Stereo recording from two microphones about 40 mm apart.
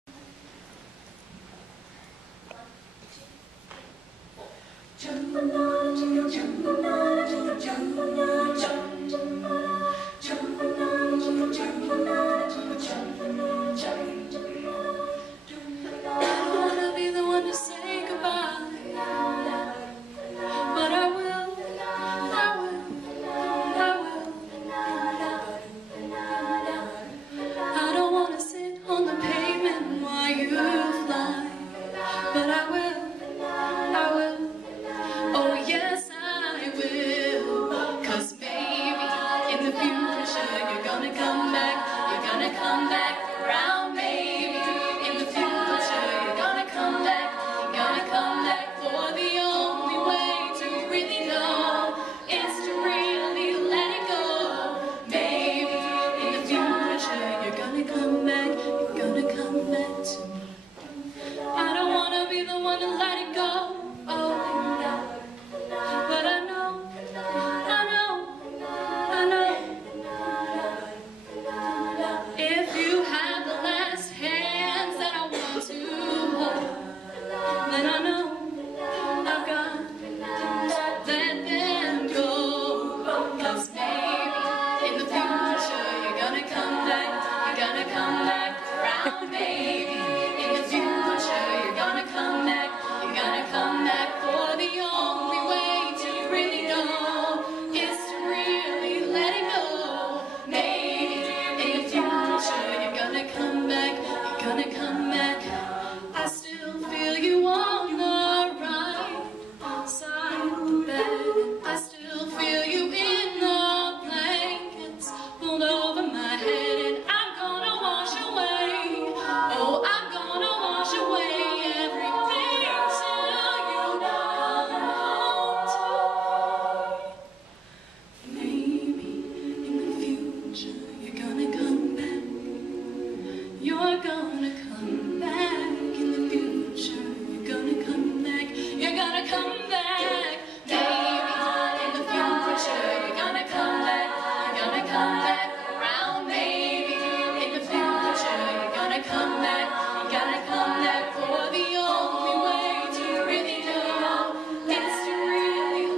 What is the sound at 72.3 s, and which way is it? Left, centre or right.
A capella, centre.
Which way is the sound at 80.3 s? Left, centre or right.
Centre.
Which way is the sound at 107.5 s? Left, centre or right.
Centre.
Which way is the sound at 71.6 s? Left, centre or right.
Centre.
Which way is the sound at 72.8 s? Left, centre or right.
Centre.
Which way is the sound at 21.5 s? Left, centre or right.
Centre.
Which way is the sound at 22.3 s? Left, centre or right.
Centre.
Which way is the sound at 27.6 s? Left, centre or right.
Centre.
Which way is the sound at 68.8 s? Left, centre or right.
Centre.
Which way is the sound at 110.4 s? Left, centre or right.
Centre.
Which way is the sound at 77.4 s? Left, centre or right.
Centre.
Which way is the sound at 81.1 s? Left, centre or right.
Centre.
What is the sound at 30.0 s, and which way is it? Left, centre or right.
A capella, centre.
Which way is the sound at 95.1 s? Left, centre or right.
Centre.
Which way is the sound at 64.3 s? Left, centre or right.
Centre.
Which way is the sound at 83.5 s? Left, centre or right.
Centre.